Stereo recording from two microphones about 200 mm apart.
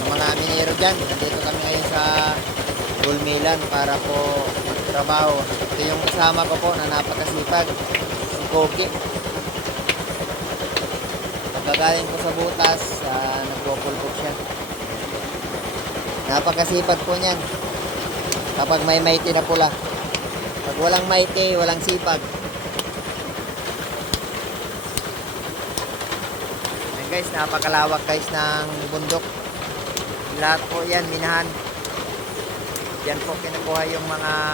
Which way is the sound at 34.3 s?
10° right (ahead or behind).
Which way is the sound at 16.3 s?
25° right (ahead or behind).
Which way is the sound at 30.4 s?
10° right (ahead or behind).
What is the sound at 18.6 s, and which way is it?
Speech, 25° right (ahead or behind).